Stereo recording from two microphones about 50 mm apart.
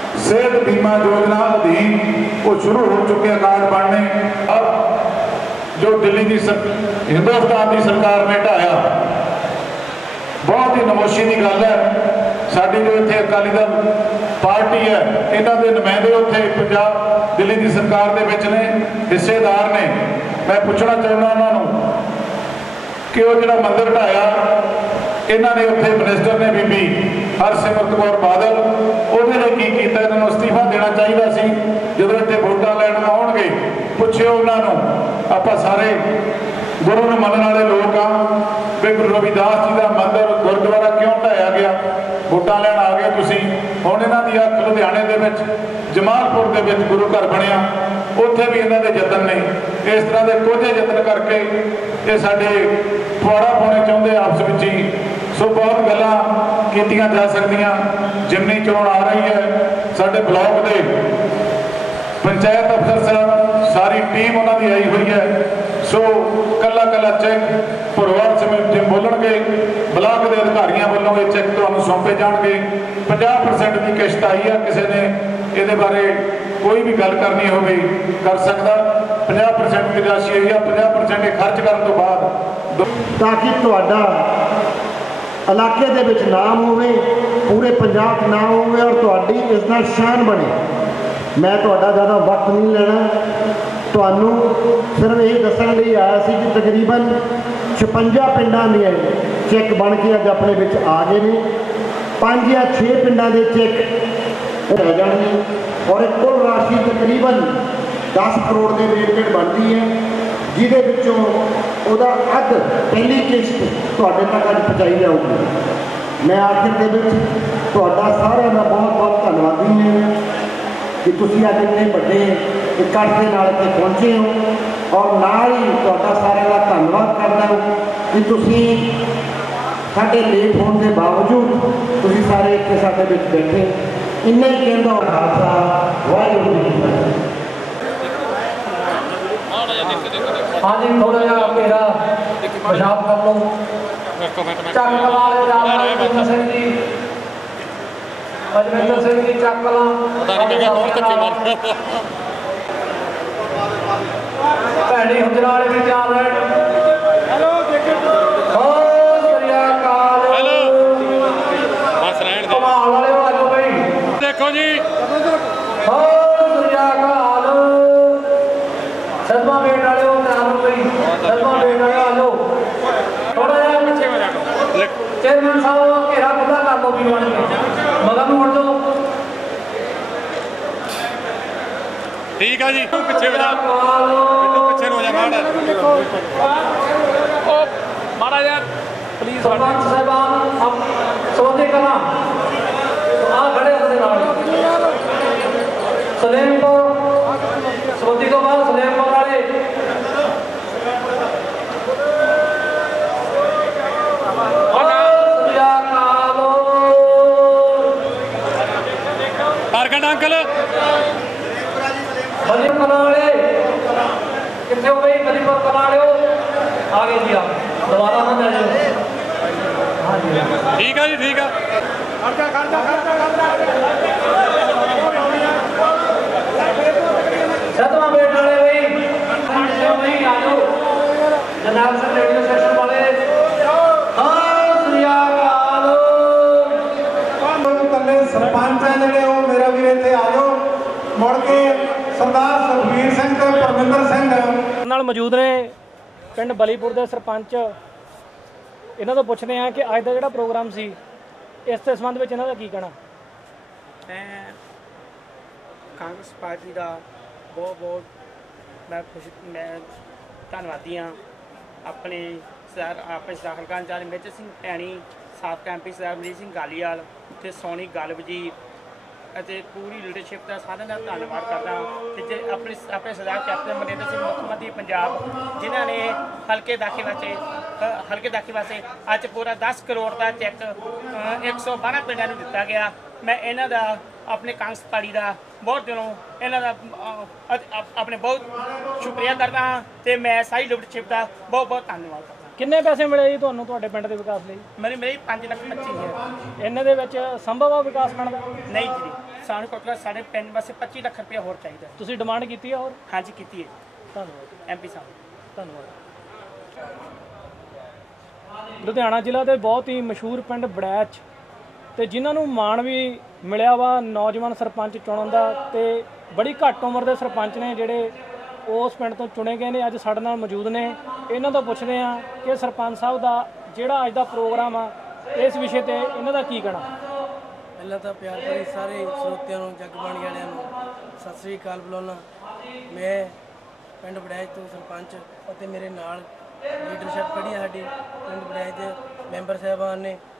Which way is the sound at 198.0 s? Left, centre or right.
Centre.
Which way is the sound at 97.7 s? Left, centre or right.
Centre.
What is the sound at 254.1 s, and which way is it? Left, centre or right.
Speech, centre.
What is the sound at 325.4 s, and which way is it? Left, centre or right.
A man's voice, centre.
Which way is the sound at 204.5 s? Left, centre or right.
Centre.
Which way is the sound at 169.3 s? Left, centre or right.
Centre.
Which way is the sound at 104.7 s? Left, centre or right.
Centre.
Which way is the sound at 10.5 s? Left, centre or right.
Centre.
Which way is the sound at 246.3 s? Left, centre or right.
Centre.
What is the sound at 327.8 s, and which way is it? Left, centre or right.
A man's voice, centre.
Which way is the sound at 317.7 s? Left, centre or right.
Centre.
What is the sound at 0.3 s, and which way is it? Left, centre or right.
A man's voice, centre.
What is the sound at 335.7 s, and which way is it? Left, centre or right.
A man's voice, centre.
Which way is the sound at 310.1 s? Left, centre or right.
Centre.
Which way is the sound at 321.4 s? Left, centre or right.
Centre.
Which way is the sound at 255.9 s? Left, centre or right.
Centre.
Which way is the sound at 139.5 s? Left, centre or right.
Centre.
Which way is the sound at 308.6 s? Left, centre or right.
Centre.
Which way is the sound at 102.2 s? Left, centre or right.
Centre.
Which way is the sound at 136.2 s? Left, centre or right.
Centre.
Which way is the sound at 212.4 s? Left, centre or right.
Centre.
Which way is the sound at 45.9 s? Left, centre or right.
Centre.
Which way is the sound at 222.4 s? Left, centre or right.
Centre.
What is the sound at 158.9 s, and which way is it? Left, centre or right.
Music, centre.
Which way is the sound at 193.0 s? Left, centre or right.
Centre.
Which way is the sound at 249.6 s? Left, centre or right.
Centre.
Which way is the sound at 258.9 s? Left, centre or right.
Centre.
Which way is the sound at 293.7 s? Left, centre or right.
Centre.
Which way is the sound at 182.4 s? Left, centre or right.
Centre.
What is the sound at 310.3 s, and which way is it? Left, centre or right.
Speech, centre.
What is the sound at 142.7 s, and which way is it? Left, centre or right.
A man's voice, centre.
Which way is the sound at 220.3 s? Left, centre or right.
Centre.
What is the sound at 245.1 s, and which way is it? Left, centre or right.
A man's voice, centre.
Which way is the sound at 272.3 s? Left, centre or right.
Centre.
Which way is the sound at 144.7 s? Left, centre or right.
Centre.